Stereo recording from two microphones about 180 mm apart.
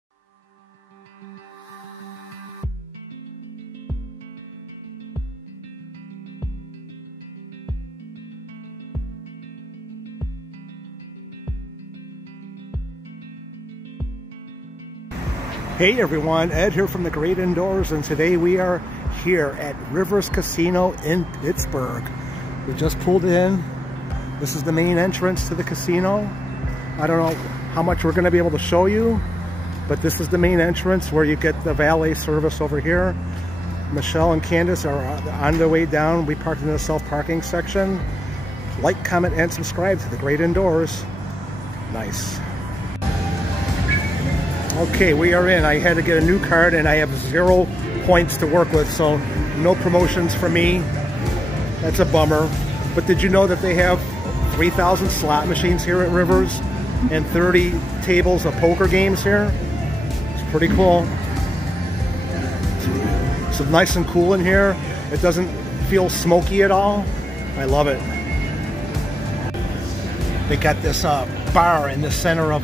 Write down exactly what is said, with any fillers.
Hey everyone, Ed here from the Great Indoors, and today we are here at Rivers Casino in Pittsburgh. We just pulled in. This is the main entrance to the casino. I don't know how much we're going to be able to show you, but this is the main entrance where you get the valet service over here. Michelle and Candace are on their way down. We parked in the self-parking section. Like, comment, and subscribe to the Great Indoors. Nice. Okay, we are in. I had to get a new card and I have zero points to work with, so no promotions for me. That's a bummer. But did you know that they have three thousand slot machines here at Rivers and thirty tables of poker games here? It's pretty cool. It's nice and cool in here. It doesn't feel smoky at all. I love it. They got this uh, bar in the center of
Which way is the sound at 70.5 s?
Centre (ahead or behind).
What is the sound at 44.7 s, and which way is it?
Speech, 10° left (ahead or behind).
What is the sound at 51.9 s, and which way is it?
Speech, 5° left (ahead or behind).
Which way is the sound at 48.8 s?
25° left (ahead or behind).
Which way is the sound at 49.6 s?
5° left (ahead or behind).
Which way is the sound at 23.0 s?
25° left (ahead or behind).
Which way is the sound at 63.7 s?
5° left (ahead or behind).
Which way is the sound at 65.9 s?
5° left (ahead or behind).